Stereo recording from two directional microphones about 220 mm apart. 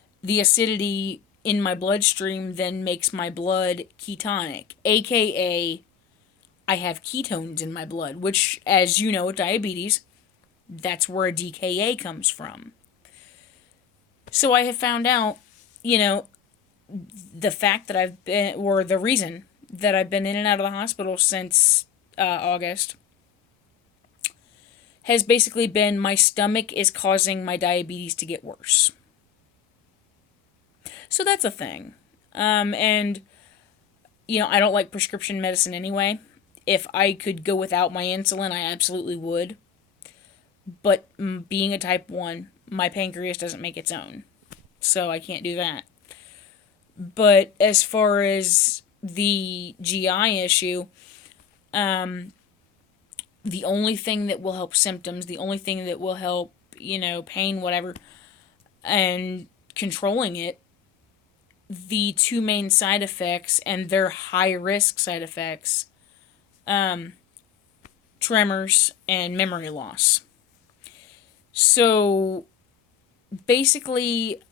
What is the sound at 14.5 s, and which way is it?
A woman's voice, 45° left (ahead or behind).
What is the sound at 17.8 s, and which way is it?
A woman's voice, 10° left (ahead or behind).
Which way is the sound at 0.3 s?
50° left (ahead or behind).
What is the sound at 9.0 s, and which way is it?
A woman's voice, 10° left (ahead or behind).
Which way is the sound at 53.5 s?
10° left (ahead or behind).